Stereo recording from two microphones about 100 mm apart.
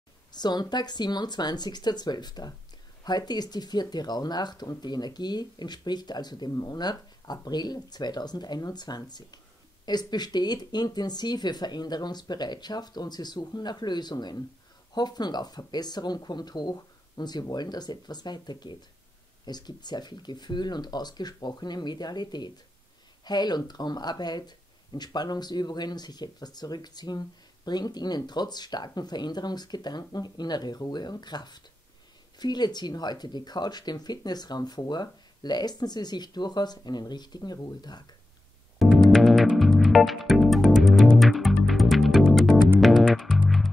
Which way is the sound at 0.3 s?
45° left (ahead or behind).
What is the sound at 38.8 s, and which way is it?
Music, centre (ahead or behind).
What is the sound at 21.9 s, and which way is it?
Speech, 45° left (ahead or behind).